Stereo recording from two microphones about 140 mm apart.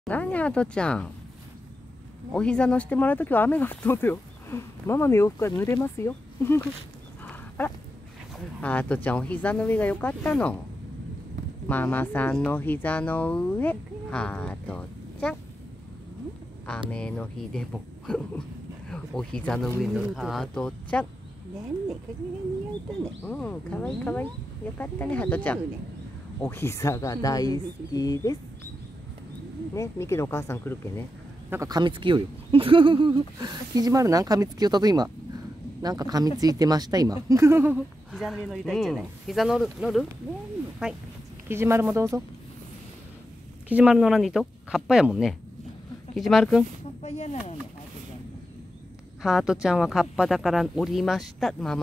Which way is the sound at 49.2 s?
5° right (ahead or behind).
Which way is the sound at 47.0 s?
55° left (ahead or behind).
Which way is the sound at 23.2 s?
10° left (ahead or behind).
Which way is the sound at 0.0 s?
10° left (ahead or behind).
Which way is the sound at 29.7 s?
20° left (ahead or behind).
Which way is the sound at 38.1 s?
Centre (ahead or behind).